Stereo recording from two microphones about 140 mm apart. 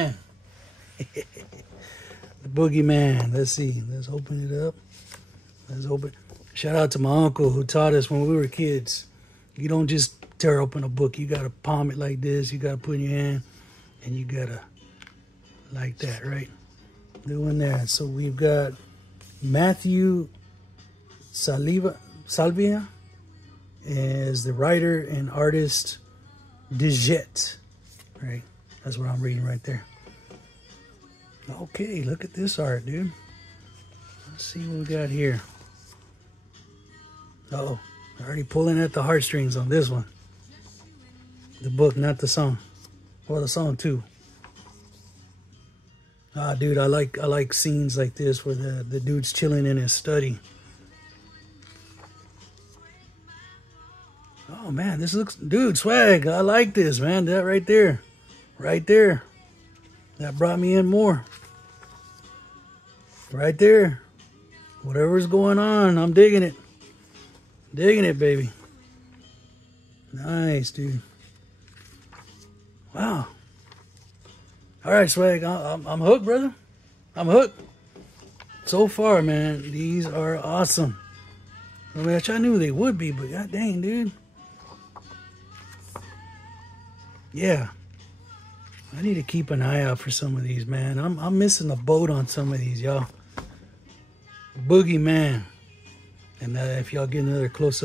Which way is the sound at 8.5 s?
25° left (ahead or behind).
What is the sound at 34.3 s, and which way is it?
Speech, 10° left (ahead or behind).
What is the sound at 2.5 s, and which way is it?
Speech, 5° left (ahead or behind).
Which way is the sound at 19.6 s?
30° left (ahead or behind).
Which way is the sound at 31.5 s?
20° left (ahead or behind).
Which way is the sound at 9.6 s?
5° left (ahead or behind).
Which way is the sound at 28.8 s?
20° left (ahead or behind).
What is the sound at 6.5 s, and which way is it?
Speech, 5° left (ahead or behind).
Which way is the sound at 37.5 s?
25° left (ahead or behind).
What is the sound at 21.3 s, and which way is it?
Speech, 25° left (ahead or behind).